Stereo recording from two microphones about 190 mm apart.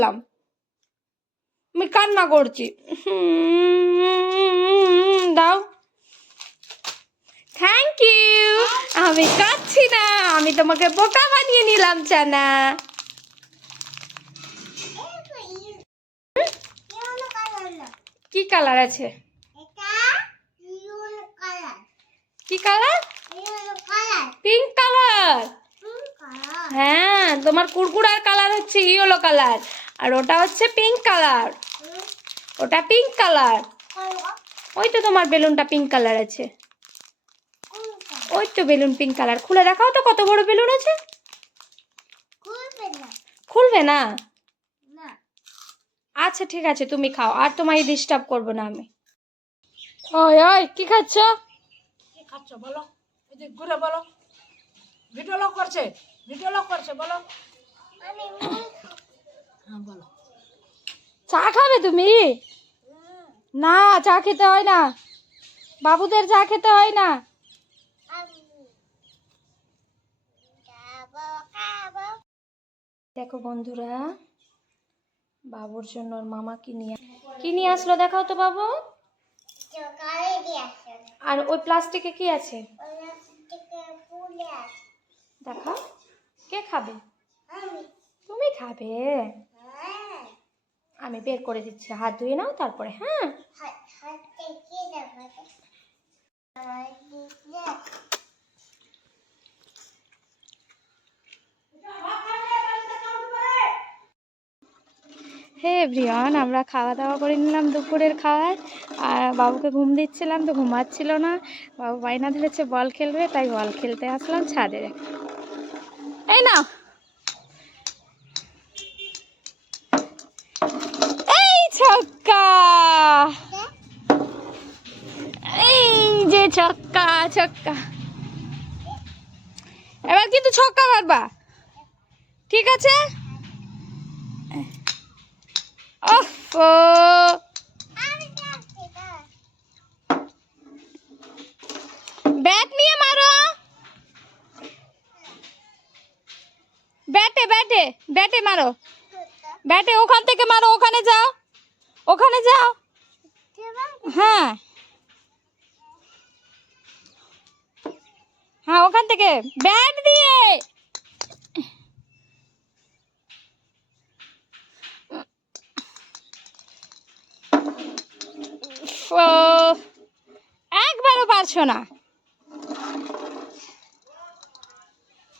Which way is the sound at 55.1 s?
10° left (ahead or behind).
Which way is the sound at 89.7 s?
Centre (ahead or behind).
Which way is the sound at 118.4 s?
5° left (ahead or behind).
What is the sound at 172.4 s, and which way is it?
Toilet flush, centre (ahead or behind).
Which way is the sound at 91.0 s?
10° left (ahead or behind).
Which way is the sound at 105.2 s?
Centre (ahead or behind).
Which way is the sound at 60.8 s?
5° left (ahead or behind).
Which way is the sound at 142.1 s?
5° right (ahead or behind).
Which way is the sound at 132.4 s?
Centre (ahead or behind).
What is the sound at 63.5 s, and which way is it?
Speech, 10° left (ahead or behind).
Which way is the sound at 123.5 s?
15° right (ahead or behind).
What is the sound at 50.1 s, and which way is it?
A woman's voice, 5° left (ahead or behind).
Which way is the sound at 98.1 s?
10° left (ahead or behind).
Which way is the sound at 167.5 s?
Centre (ahead or behind).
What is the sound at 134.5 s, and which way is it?
Finger snapping, 10° right (ahead or behind).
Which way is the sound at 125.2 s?
15° right (ahead or behind).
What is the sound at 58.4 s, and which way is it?
A woman's voice, 5° left (ahead or behind).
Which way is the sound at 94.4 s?
Centre (ahead or behind).